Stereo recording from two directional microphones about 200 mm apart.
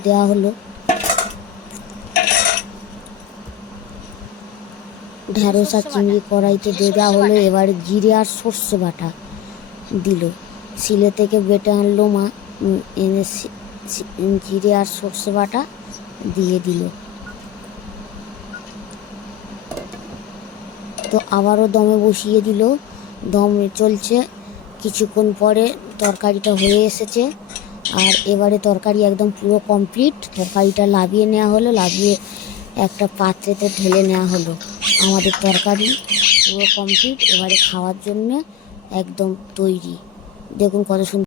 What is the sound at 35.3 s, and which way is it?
Squawk, 45° left (ahead or behind).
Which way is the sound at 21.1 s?
45° left (ahead or behind).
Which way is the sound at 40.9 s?
45° left (ahead or behind).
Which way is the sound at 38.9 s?
45° left (ahead or behind).